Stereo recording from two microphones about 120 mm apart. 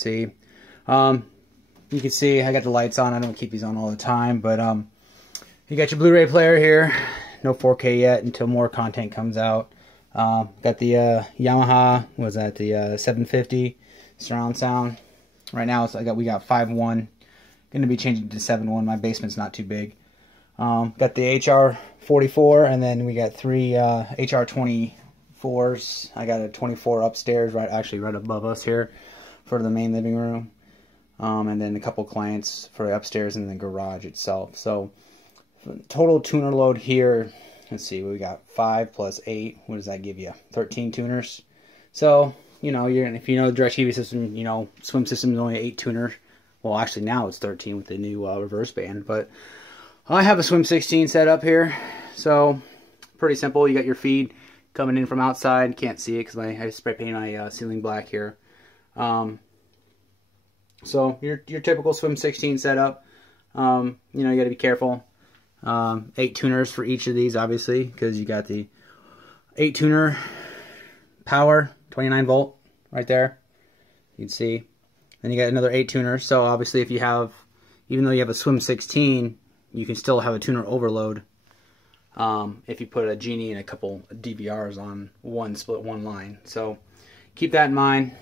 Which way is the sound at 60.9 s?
30° left (ahead or behind).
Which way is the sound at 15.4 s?
5° left (ahead or behind).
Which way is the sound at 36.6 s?
80° left.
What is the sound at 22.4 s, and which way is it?
Speech, 90° left.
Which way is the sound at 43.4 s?
65° left (ahead or behind).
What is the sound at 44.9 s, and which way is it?
Speech, 25° left (ahead or behind).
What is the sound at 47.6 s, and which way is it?
Speech, 35° left (ahead or behind).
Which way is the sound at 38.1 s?
60° left (ahead or behind).